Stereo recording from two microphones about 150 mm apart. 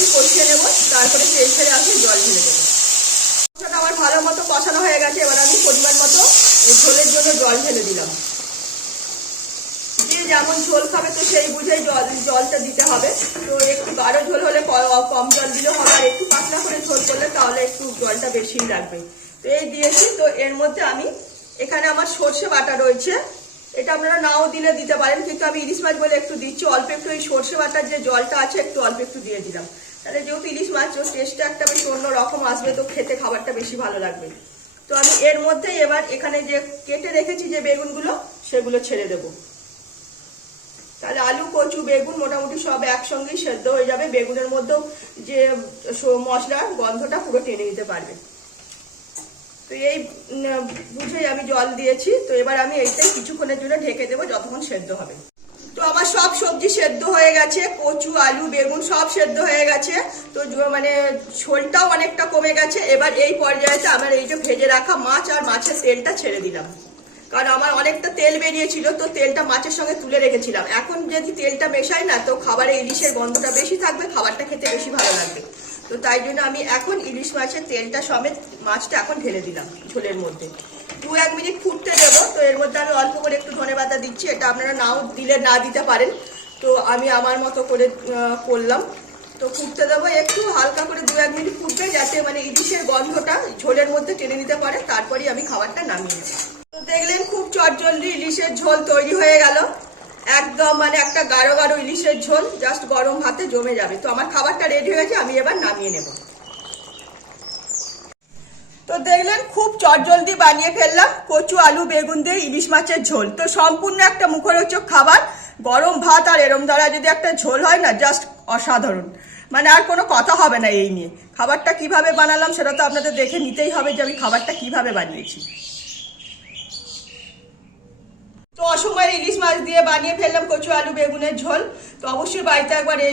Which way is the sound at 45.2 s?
65° left (ahead or behind).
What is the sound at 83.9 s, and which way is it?
A woman's voice, 90° left.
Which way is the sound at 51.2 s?
70° left (ahead or behind).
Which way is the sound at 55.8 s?
90° left.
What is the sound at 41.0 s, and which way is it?
A woman's voice, 65° left (ahead or behind).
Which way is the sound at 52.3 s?
90° left.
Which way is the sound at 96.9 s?
75° left (ahead or behind).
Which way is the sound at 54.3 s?
90° left.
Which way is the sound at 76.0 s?
90° left.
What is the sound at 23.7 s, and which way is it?
A woman's voice, 90° left.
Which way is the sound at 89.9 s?
90° left.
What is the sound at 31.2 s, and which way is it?
A woman's voice, 90° left.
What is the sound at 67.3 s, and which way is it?
A woman's voice, 90° left.